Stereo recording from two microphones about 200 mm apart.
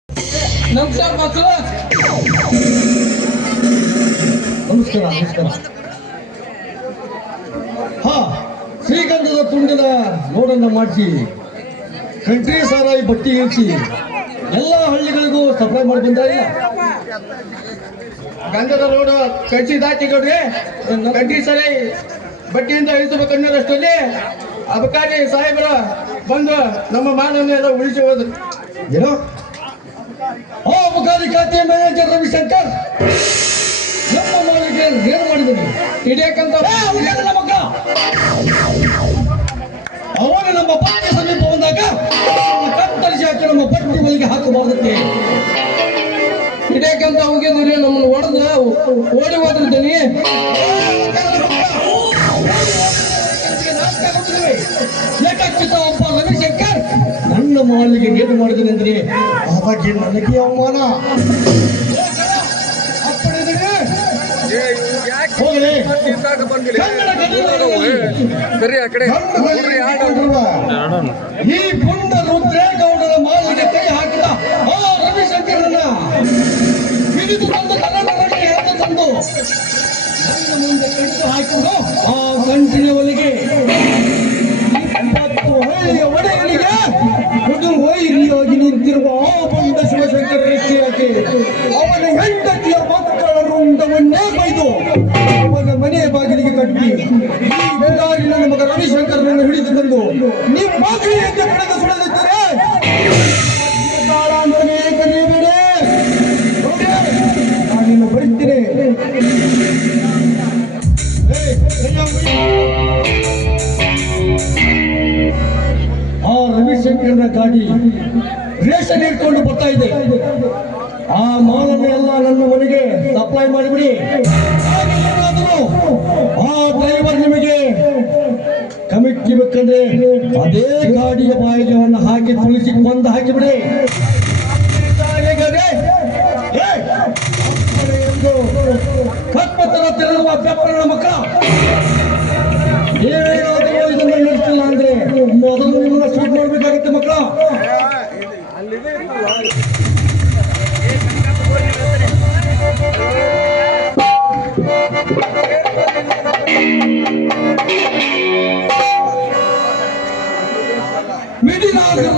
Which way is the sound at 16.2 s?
55° left (ahead or behind).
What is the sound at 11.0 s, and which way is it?
A man's voice, 45° left (ahead or behind).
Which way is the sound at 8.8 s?
55° left (ahead or behind).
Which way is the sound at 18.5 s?
50° left (ahead or behind).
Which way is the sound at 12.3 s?
50° left (ahead or behind).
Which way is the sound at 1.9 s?
35° right (ahead or behind).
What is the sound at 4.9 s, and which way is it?
A man's voice, 45° left (ahead or behind).